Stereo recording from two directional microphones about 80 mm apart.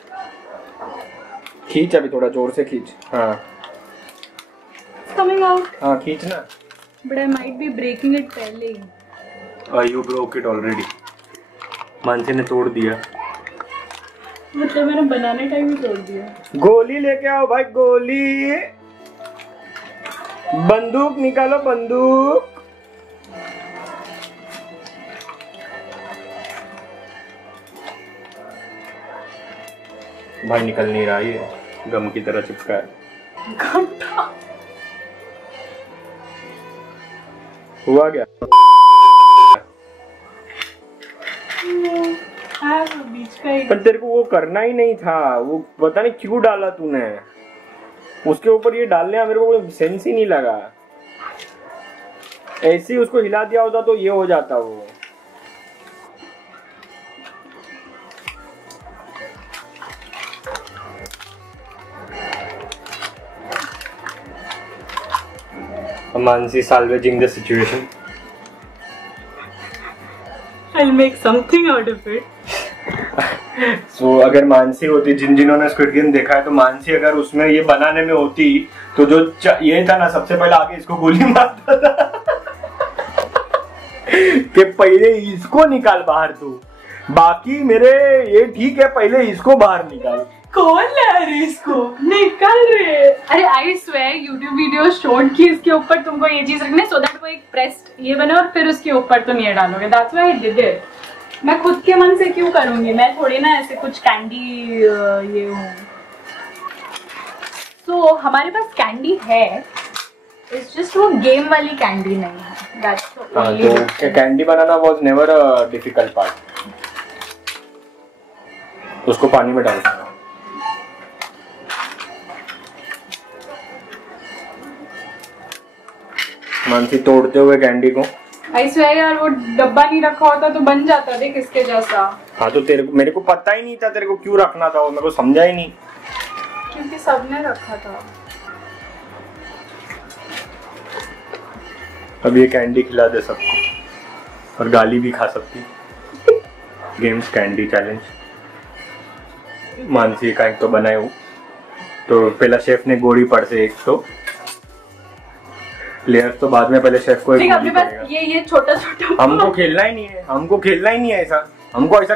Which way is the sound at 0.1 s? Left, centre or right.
Centre.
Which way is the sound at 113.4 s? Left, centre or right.
Centre.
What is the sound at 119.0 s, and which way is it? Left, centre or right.
A man's voice, right.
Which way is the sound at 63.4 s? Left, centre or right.
Centre.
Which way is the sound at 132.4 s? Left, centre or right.
Right.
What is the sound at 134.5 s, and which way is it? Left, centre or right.
A man's voice, right.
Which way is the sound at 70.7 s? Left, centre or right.
Right.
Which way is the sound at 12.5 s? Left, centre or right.
Centre.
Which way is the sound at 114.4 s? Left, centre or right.
Centre.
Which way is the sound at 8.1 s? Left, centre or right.
Centre.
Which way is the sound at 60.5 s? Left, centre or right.
Centre.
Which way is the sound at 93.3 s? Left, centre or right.
Centre.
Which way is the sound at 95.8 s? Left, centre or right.
Centre.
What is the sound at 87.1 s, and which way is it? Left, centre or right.
Speech, centre.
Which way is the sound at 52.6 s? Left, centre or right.
Centre.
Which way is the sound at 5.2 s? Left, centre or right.
Centre.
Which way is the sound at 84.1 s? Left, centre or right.
Centre.